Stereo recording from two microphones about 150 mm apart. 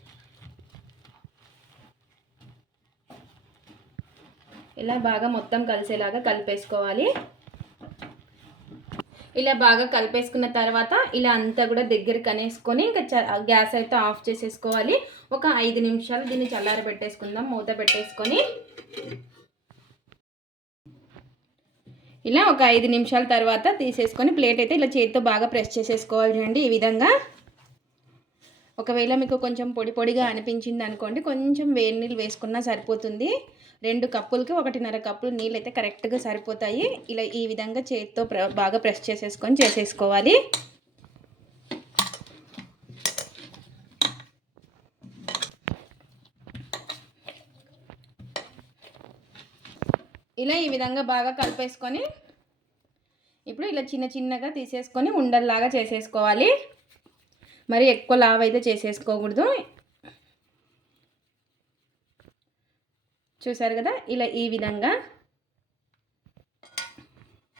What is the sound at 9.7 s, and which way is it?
A woman's voice, 45° right (ahead or behind).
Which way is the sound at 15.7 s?
35° right (ahead or behind).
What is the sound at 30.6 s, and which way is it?
A woman's voice, 20° right (ahead or behind).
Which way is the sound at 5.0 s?
40° right (ahead or behind).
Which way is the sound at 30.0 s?
5° left (ahead or behind).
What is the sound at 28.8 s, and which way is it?
A woman's voice, 25° right (ahead or behind).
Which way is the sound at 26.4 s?
25° right (ahead or behind).